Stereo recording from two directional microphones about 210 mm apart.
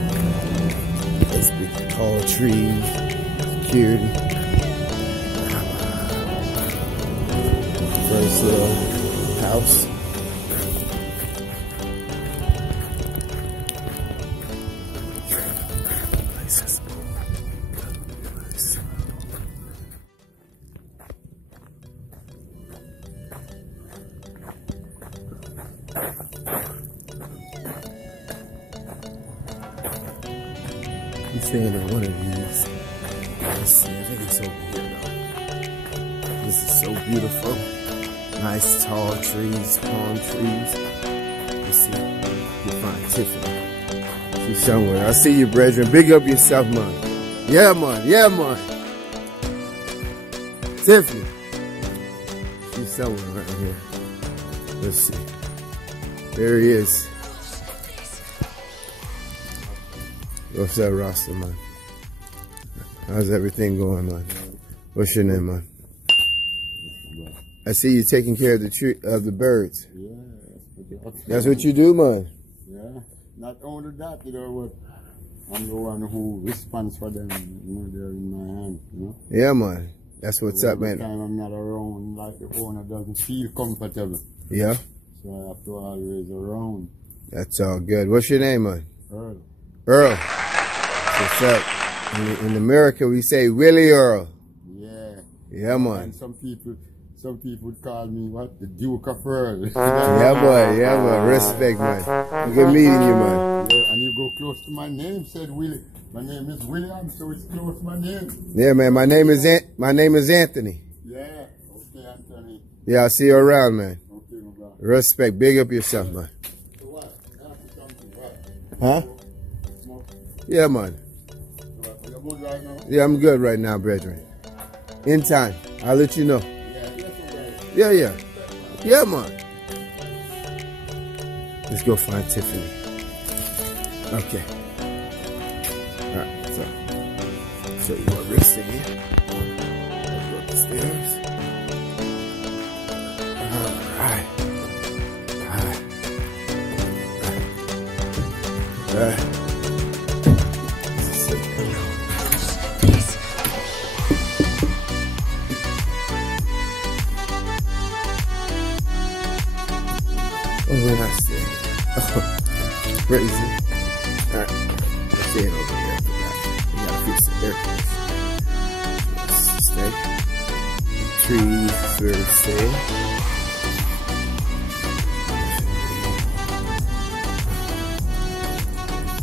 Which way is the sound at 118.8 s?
25° right (ahead or behind).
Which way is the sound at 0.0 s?
Centre (ahead or behind).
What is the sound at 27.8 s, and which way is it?
Music, centre (ahead or behind).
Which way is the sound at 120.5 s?
10° right (ahead or behind).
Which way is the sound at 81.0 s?
Centre (ahead or behind).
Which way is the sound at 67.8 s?
10° right (ahead or behind).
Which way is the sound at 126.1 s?
15° right (ahead or behind).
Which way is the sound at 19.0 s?
Centre (ahead or behind).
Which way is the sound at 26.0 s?
20° right (ahead or behind).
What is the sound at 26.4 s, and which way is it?
Music, centre (ahead or behind).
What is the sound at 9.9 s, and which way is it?
Music, centre (ahead or behind).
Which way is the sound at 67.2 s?
Centre (ahead or behind).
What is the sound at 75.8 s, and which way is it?
A man's voice, 5° left (ahead or behind).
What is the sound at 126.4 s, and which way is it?
Music, centre (ahead or behind).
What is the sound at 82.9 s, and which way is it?
A man's voice, centre (ahead or behind).